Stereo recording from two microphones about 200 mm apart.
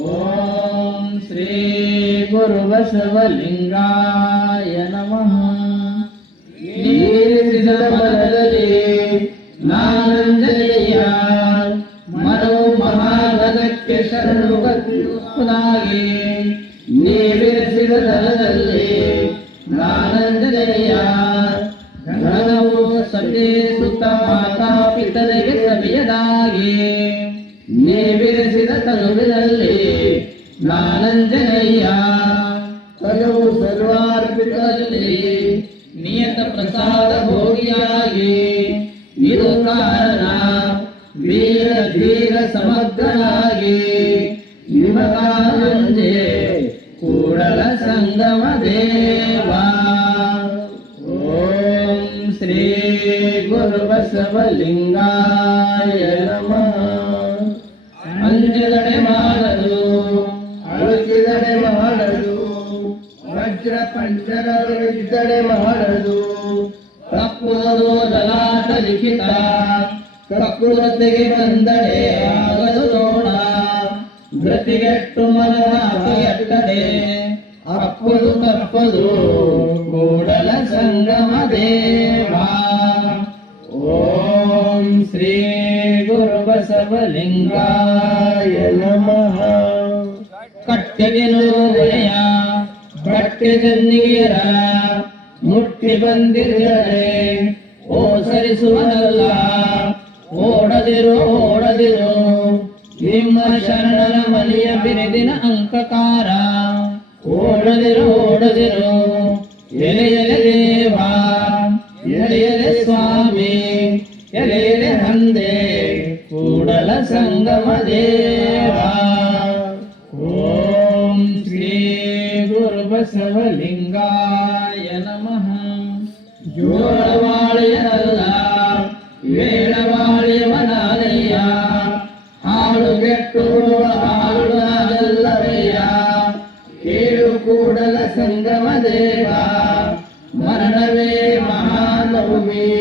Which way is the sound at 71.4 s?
55° left (ahead or behind).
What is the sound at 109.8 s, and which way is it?
Chant, 40° left (ahead or behind).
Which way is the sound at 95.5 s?
45° left (ahead or behind).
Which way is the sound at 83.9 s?
45° left (ahead or behind).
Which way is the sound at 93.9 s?
40° left (ahead or behind).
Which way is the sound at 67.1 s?
30° left (ahead or behind).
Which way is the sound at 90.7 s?
35° left (ahead or behind).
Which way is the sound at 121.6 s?
40° left (ahead or behind).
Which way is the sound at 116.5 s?
35° left (ahead or behind).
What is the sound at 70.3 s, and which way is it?
A man's voice, 50° left (ahead or behind).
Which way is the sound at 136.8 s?
25° left (ahead or behind).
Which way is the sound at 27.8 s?
25° left (ahead or behind).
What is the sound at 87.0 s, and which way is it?
Choir, 40° left (ahead or behind).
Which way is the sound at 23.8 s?
25° left (ahead or behind).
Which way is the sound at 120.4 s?
40° left (ahead or behind).